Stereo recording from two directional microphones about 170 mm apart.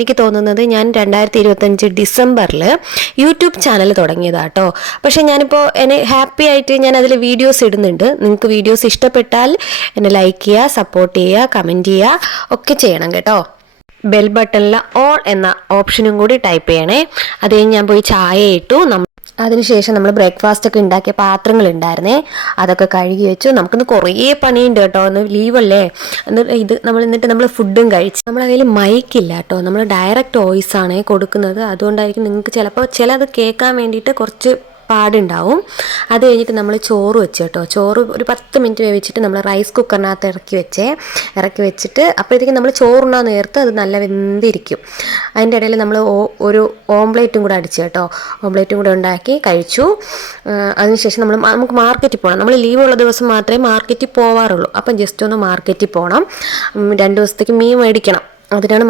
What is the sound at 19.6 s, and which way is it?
A woman's voice, 25° right (ahead or behind).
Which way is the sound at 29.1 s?
35° right (ahead or behind).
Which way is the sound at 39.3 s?
30° right (ahead or behind).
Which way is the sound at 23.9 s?
45° right (ahead or behind).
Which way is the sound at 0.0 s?
45° right (ahead or behind).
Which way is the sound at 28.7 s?
50° right (ahead or behind).